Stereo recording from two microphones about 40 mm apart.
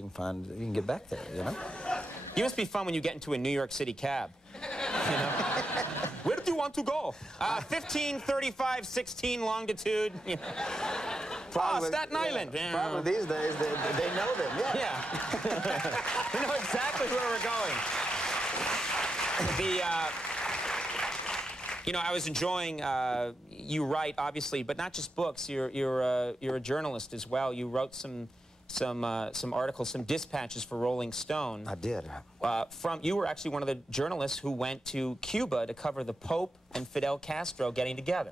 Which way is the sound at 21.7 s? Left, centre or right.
Centre.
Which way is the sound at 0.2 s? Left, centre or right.
Centre.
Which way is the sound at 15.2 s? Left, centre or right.
Centre.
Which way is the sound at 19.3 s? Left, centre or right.
Centre.